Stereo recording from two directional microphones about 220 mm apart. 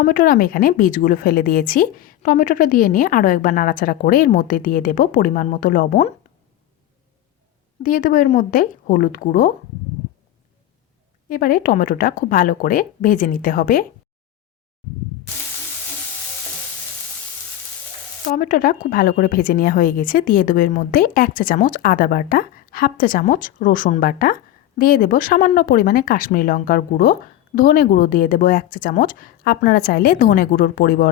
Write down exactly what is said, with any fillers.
টমেটোর আমি এখানে বীজগুলো ফেলে দিয়েছি। টমেটোটা দিয়ে নিয়ে আরও একবার নাড়াচাড়া করে এর মধ্যে দিয়ে দেব পরিমাণ মতো লবণ, দিয়ে দেবো এর মধ্যে হলুদ গুঁড়ো। এবারে টমেটোটা খুব ভালো করে ভেজে নিতে হবে। টমেটোটা খুব ভালো করে ভেজে নেওয়া হয়ে গেছে। দিয়ে দেবো এর মধ্যে এক চা চামচ আদা বাটা, হাফ চা চামচ রসুন বাটা, দিয়ে দেবো সামান্য পরিমাণে কাশ্মীরি লঙ্কার গুঁড়ো, ধনে গুঁড়ো দিয়ে দেবো এক চা চামচ। আপনারা চাইলে ধনে গুঁড়োর পরিবর্তে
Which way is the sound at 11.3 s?
40° left (ahead or behind).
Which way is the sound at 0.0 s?
40° left (ahead or behind).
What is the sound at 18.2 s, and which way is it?
Speech, 40° left (ahead or behind).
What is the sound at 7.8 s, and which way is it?
A woman's voice, 40° left (ahead or behind).